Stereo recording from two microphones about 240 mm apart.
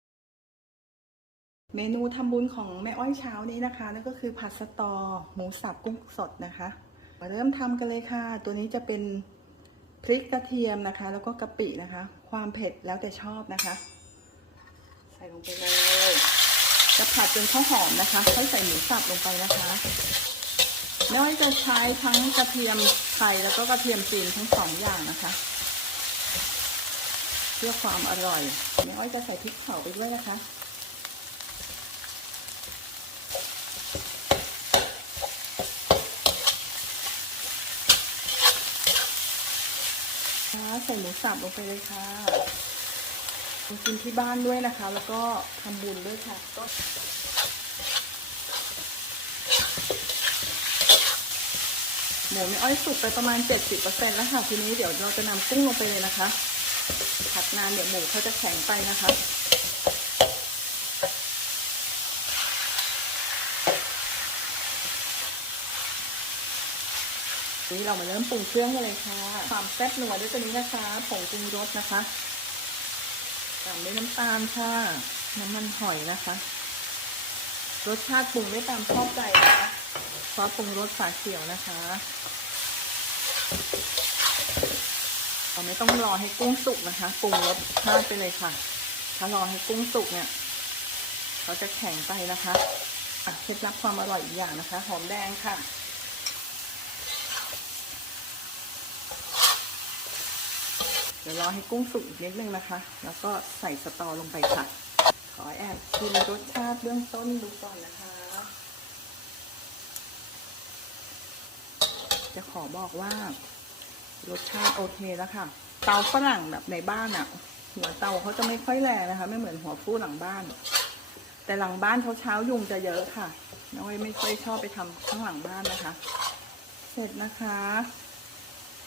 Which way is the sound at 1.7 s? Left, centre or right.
Right.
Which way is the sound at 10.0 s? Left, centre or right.
Centre.